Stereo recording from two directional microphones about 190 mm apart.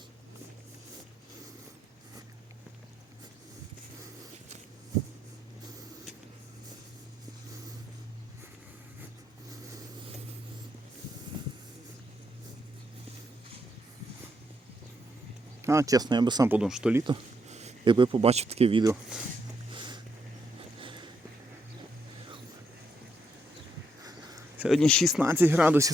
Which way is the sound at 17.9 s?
25° right (ahead or behind).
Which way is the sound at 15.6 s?
15° right (ahead or behind).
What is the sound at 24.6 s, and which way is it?
Speech, centre (ahead or behind).